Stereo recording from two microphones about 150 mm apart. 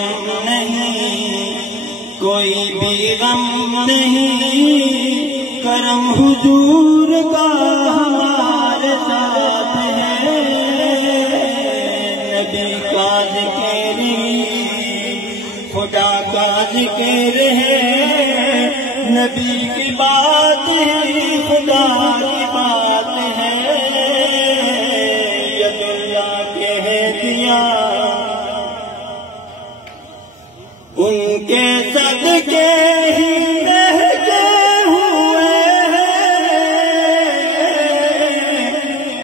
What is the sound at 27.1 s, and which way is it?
Mantra, 55° right (ahead or behind).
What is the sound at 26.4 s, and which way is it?
Chant, 55° right (ahead or behind).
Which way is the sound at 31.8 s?
55° right (ahead or behind).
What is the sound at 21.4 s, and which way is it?
Mantra, 50° right (ahead or behind).